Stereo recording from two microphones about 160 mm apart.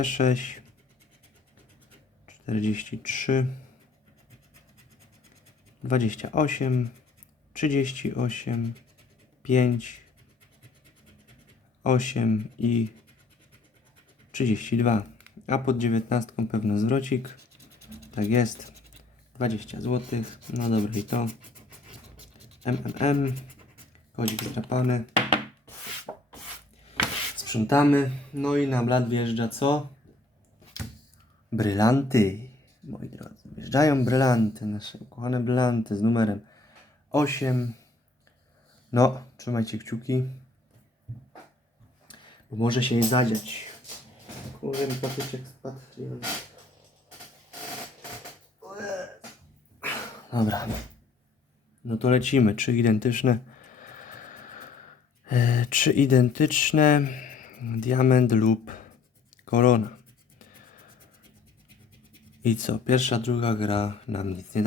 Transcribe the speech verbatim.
sześć, czterdzieści trzy, dwadzieścia osiem, trzydzieści osiem, pięć, osiem i trzydzieści dwa. A pod dziewiętnastką pewno zwrocik. Tak jest. dwadzieścia złotych. No dobra, i to. M M M. Kodzik zdrapany. Sprzątamy. No i na blat wjeżdża co? Brylanty. Moi drodzy, wjeżdżają brylanty. Nasze ukochane brylanty z numerem osiem. No, trzymajcie kciuki. Bo może się jej zadziać. Kurde, mi patyczek spadł. Dobra. No to lecimy. Trzy identyczne. E, trzy identyczne. Diament lub korona. I co? Pierwsza, druga gra nam nic nie da.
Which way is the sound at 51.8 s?
45° left (ahead or behind).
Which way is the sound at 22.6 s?
45° left (ahead or behind).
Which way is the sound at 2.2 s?
50° left (ahead or behind).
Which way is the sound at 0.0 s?
50° left (ahead or behind).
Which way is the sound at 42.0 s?
30° left (ahead or behind).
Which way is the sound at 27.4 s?
25° left (ahead or behind).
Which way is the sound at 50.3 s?
25° left (ahead or behind).